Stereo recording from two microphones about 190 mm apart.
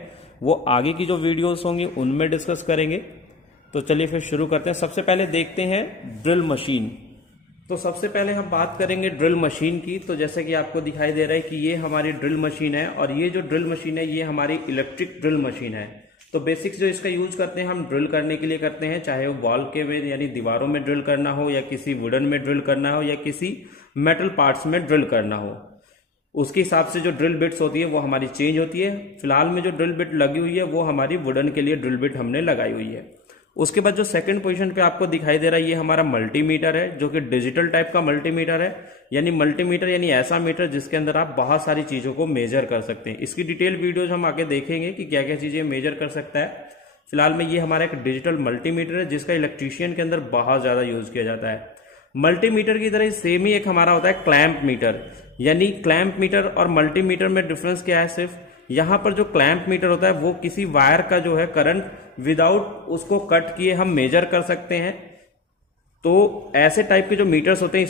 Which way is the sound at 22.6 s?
55° left (ahead or behind).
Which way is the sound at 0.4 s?
30° left (ahead or behind).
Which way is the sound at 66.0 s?
50° left (ahead or behind).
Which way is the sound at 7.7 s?
50° left (ahead or behind).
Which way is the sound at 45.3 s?
55° left (ahead or behind).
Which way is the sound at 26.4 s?
55° left (ahead or behind).